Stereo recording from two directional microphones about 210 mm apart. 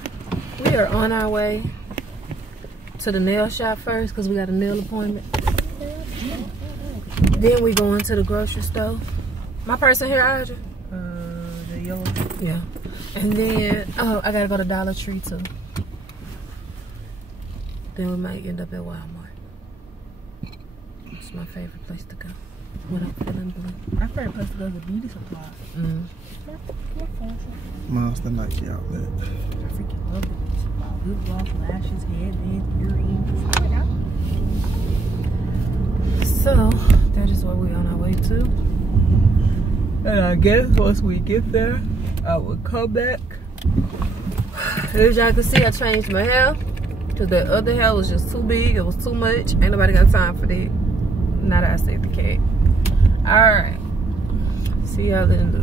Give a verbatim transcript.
We are on our way to the nail shop first because we got a nail appointment. Then we go into the grocery store. My purse in here, Audrey? Uh, the yellow. Yeah. And then, oh, I gotta go to Dollar Tree too. Then we might end up at Walmart. It's my favorite place to go when I'm feeling blue. My favorite place to go is the beauty supply. Mm. Mine's the Nike outlet. I freaking love the beauty supply. Lip gloss, lashes, headbands, earrings. Oh my God. So, that is what we're on our way to. And I guess once we get there, I will come back. As y'all can see, I changed my hair. Because that other hair was just too big. It was too much. Ain't nobody got time for that. Now that I saved the cat. Alright. See y'all in the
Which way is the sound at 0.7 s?
15° left (ahead or behind).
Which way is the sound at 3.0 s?
15° left (ahead or behind).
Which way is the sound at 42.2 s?
15° left (ahead or behind).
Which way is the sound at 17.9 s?
10° left (ahead or behind).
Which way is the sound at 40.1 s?
15° left (ahead or behind).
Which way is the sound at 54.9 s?
15° left (ahead or behind).